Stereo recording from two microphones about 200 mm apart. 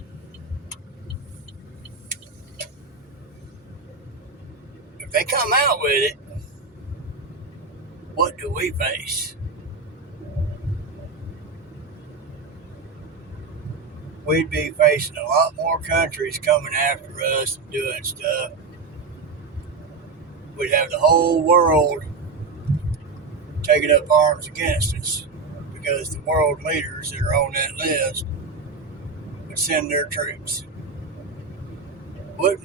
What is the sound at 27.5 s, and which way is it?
Speech, 45° right (ahead or behind).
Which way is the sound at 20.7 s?
45° right (ahead or behind).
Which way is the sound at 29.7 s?
50° right (ahead or behind).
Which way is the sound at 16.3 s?
45° right (ahead or behind).